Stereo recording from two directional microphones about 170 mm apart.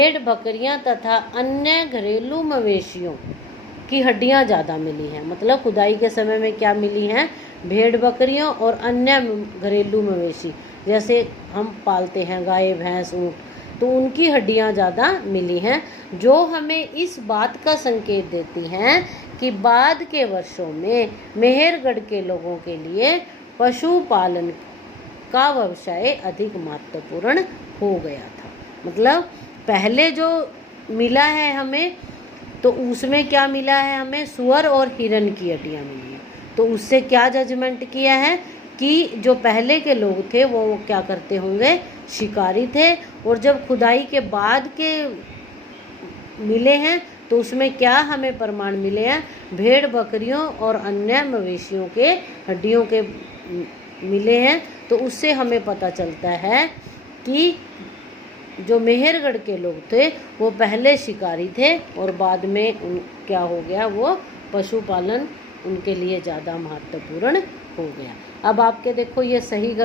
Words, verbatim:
भेड़ बकरियां तथा अन्य घरेलू मवेशियों की हड्डियां ज़्यादा मिली हैं। मतलब खुदाई के समय में क्या मिली हैं? भेड़ बकरियों और अन्य घरेलू मवेशी, जैसे हम पालते हैं गाय भैंस ऊँट, तो उनकी हड्डियां ज़्यादा मिली हैं, जो हमें इस बात का संकेत देती हैं कि बाद के वर्षों में मेहरगढ़ के लोगों के लिए पशुपालन का व्यवसाय अधिक महत्वपूर्ण हो गया था। मतलब पहले जो मिला है हमें, तो उसमें क्या मिला है हमें? सुअर और हिरन की हड्डियाँ मिली हैं। तो उससे क्या जजमेंट किया है कि जो पहले के लोग थे वो क्या करते होंगे? शिकारी थे। और जब खुदाई के बाद के मिले हैं तो उसमें क्या हमें प्रमाण मिले हैं? भेड़ बकरियों और अन्य मवेशियों के हड्डियों के मिले हैं। तो उससे हमें पता चलता है कि जो मेहरगढ़ के लोग थे वो पहले शिकारी थे और बाद में उन क्या हो गया? वो पशुपालन उनके लिए ज़्यादा महत्वपूर्ण हो गया। अब आपके देखो ये सही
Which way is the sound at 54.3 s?
15° left (ahead or behind).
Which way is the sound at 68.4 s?
25° left (ahead or behind).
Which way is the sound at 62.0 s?
35° left (ahead or behind).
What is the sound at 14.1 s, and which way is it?
A woman's voice, 15° left (ahead or behind).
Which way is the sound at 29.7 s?
15° left (ahead or behind).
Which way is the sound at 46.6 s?
15° left (ahead or behind).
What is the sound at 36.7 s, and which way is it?
A woman's voice, 15° left (ahead or behind).